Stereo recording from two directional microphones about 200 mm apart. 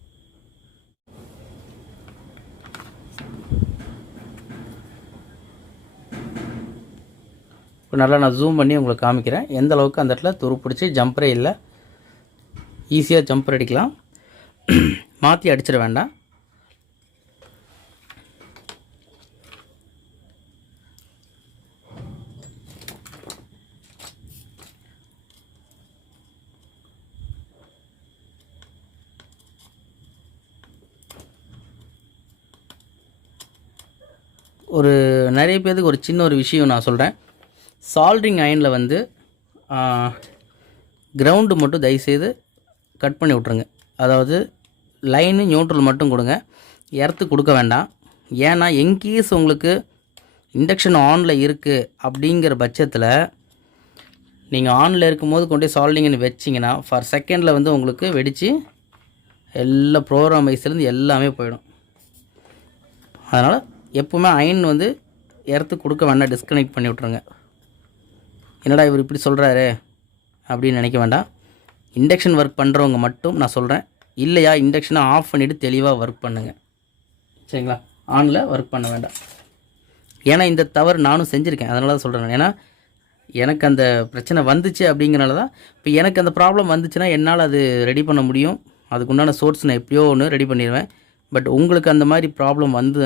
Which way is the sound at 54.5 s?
40° left (ahead or behind).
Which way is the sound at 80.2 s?
50° left (ahead or behind).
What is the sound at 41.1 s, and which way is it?
Speech, 50° left (ahead or behind).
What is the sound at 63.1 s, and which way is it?
Speech, 50° left (ahead or behind).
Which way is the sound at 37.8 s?
30° left (ahead or behind).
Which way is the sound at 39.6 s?
60° left (ahead or behind).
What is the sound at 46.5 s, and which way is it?
Speech, 50° left (ahead or behind).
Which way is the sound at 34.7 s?
50° left (ahead or behind).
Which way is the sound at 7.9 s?
10° left (ahead or behind).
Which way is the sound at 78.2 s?
60° left (ahead or behind).